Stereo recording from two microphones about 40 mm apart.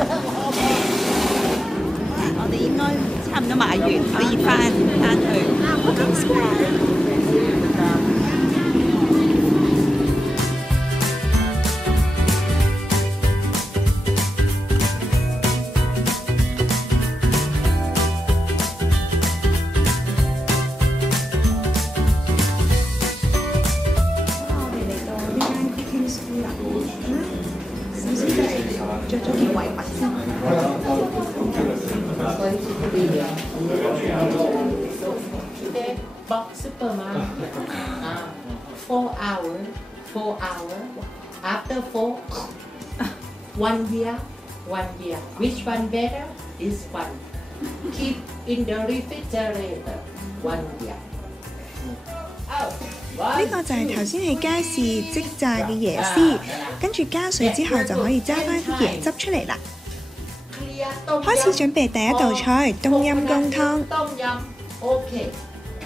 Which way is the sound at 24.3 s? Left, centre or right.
Centre.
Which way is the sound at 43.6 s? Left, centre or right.
Centre.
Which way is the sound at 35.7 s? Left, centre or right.
Centre.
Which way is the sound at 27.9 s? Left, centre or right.
Centre.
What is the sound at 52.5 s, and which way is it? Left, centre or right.
Speech, centre.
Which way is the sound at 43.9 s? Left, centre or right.
Centre.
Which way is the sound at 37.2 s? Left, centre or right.
Centre.